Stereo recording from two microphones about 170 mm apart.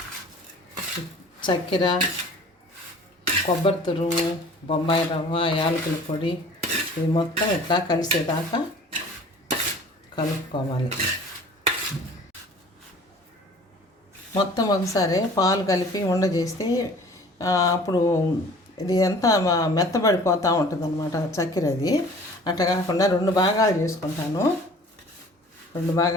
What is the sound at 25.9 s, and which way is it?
Speech, 20° left (ahead or behind).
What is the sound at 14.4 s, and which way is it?
Speech, 20° left (ahead or behind).